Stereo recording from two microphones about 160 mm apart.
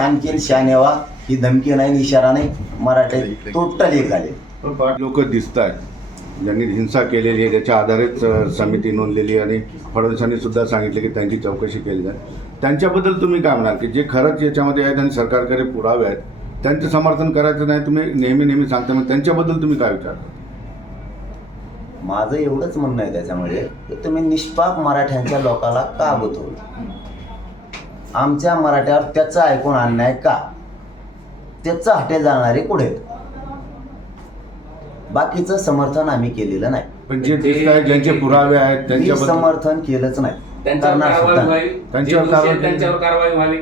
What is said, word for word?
आणखीन शानेवा ही धमकी नाही, इशारा नाही, मराठी टोटली खाली लोक दिसत आहेत ज्यांनी हिंसा केलेली आहे त्याच्या आधारेच समिती नोंदलेली आणि फडणवीसांनी सुद्धा सांगितलं की त्यांची चौकशी केली जाईल. त्यांच्याबद्दल तुम्ही काय म्हणाल की जे खरंच याच्यामध्ये आहेत आणि सरकारकडे पुरावे आहेत त्यांचं समर्थन करायचं नाही, तुम्ही नेहमी नेहमी सांगता, मग त्यांच्याबद्दल तुम्ही काय विचारता? माझं एवढंच म्हणणं आहे त्याच्यामध्ये की तुम्ही निष्पाप मराठ्यांच्या लोकाला का गुंतवलं? आमच्या मराठ्यावर त्याचा ऐकून अन्याय का? त्याचं हटे जाणारे कुठे? बाकीचं समर्थन आम्ही केलेलं नाही, पण जे ज्यांचे पुरावे आहेत त्यांच्याबद्दल समर्थन केलंच नाही. त्यांच्यावर कारवाई व्हावी.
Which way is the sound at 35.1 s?
5° left (ahead or behind).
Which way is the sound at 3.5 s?
30° left (ahead or behind).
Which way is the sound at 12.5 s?
45° right (ahead or behind).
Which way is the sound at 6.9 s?
40° right (ahead or behind).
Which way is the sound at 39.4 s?
5° left (ahead or behind).